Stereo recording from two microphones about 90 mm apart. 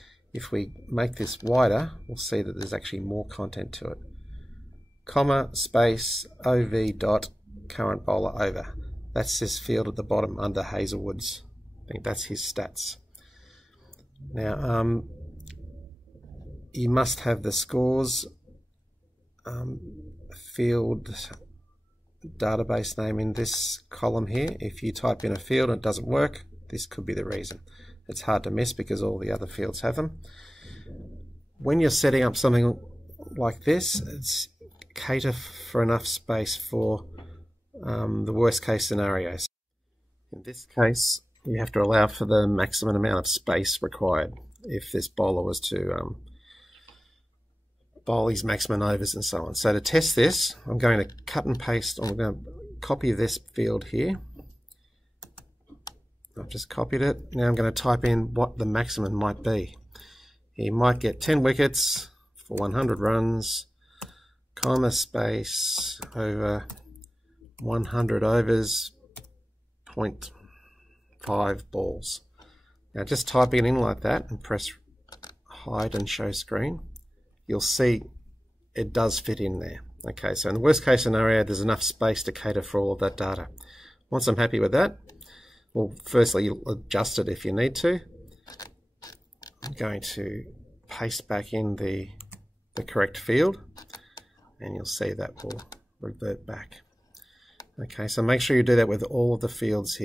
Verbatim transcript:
If we make this wider, we'll see that there's actually more content to it. Comma, space, O V dot, current bowler over. That's this field at the bottom under Hazlewood's. I think that's his stats. Now, um, you must have the scores um, field database name in this column here. If you type in a field and it doesn't work, this could be the reason. It's hard to miss because all the other fields have them. When you're setting up something like this, it's cater for enough space for um, the worst case scenarios. In this case, you have to allow for the maximum amount of space required if this bowler was to um, bowl his maximum overs and so on. So to test this, I'm going to cut and paste, I'm going to copy this field here. I've just copied it. Now I'm going to type in what the maximum might be. He might get ten wickets for one hundred runs, comma, space, over one hundred overs, point five balls. Now just typing it in like that and press hide and show screen, you'll see it does fit in there. Okay, so in the worst case scenario, there's enough space to cater for all of that data. Once I'm happy with that, well, firstly, you'll adjust it if you need to. I'm going to paste back in the, the correct field, and you'll see that will revert back. Okay, so make sure you do that with all of the fields here.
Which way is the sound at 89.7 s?
Centre (ahead or behind).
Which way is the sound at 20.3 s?
Centre (ahead or behind).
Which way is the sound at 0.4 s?
Centre (ahead or behind).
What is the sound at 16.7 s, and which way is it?
Speech, centre (ahead or behind).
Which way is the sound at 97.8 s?
Centre (ahead or behind).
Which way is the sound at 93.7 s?
40° left (ahead or behind).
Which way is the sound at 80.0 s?
5° right (ahead or behind).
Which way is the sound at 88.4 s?
45° left (ahead or behind).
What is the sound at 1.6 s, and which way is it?
Speech, centre (ahead or behind).